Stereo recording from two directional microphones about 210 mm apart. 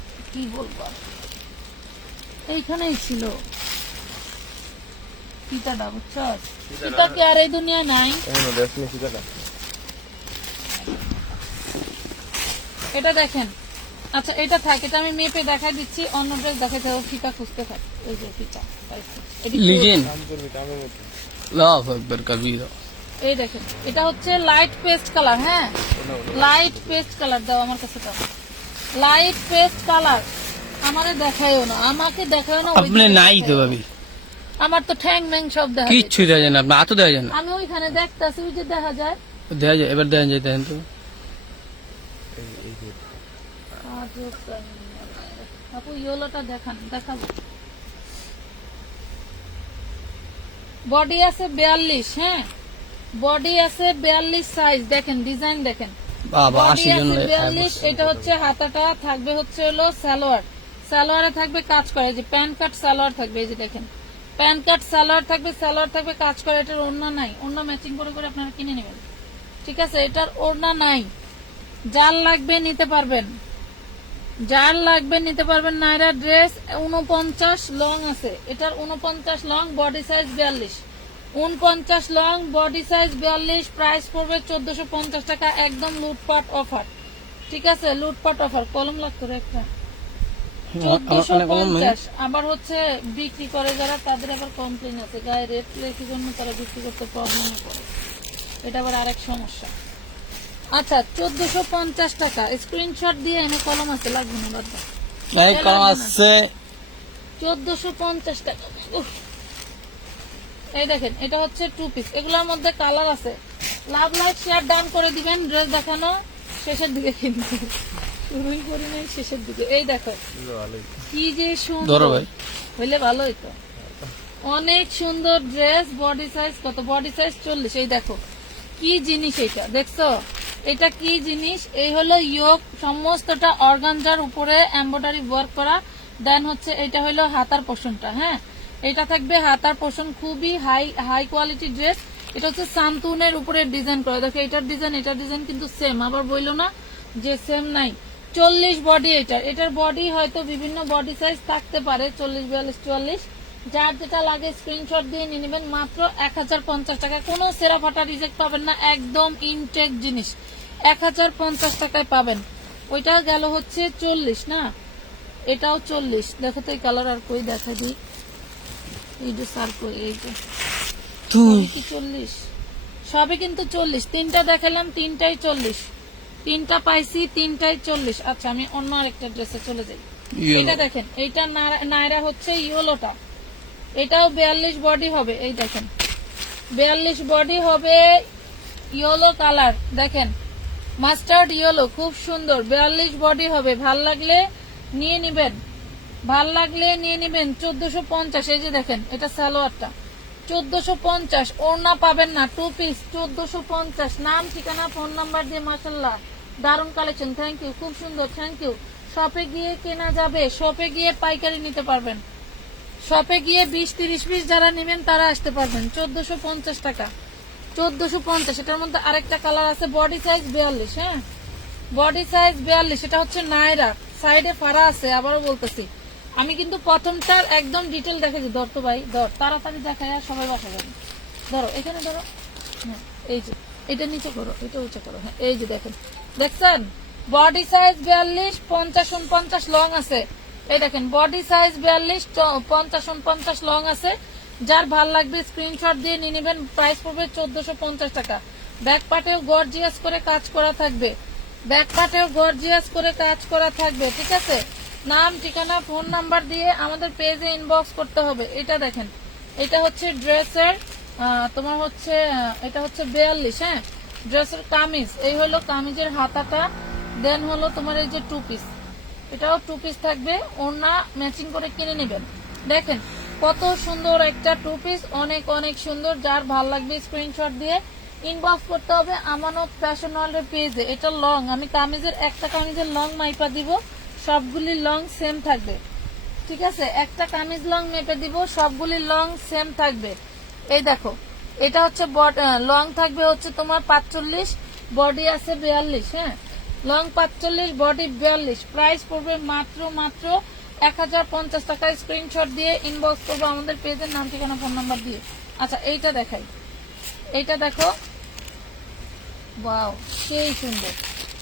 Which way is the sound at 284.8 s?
15° left (ahead or behind).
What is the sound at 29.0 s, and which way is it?
Speech, 25° left (ahead or behind).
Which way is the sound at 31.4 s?
25° left (ahead or behind).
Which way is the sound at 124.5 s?
25° left (ahead or behind).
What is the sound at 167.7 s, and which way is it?
A woman's voice, 20° left (ahead or behind).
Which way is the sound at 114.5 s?
25° left (ahead or behind).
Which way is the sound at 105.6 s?
30° right (ahead or behind).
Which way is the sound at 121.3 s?
30° left (ahead or behind).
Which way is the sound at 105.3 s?
30° right (ahead or behind).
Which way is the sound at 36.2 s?
25° right (ahead or behind).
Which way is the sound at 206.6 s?
25° left (ahead or behind).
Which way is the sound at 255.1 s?
25° left (ahead or behind).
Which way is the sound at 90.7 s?
35° right (ahead or behind).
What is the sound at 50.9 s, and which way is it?
A woman's voice, 25° left (ahead or behind).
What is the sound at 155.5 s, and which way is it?
Speech, 25° left (ahead or behind).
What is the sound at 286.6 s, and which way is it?
Speech, 15° left (ahead or behind).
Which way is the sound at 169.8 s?
30° left (ahead or behind).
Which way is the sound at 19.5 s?
20° right (ahead or behind).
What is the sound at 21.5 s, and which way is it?
Speech, 20° right (ahead or behind).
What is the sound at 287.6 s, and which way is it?
Speech, 15° left (ahead or behind).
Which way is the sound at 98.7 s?
30° left (ahead or behind).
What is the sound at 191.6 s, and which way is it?
Speech, 25° left (ahead or behind).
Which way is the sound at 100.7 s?
20° left (ahead or behind).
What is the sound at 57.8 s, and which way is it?
A woman's voice, 25° left (ahead or behind).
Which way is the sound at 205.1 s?
25° left (ahead or behind).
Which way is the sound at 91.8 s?
30° left (ahead or behind).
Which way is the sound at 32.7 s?
35° right (ahead or behind).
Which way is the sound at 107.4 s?
35° left (ahead or behind).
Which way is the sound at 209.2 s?
20° left (ahead or behind).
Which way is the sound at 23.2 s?
25° left (ahead or behind).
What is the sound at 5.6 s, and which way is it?
Speech, 15° left (ahead or behind).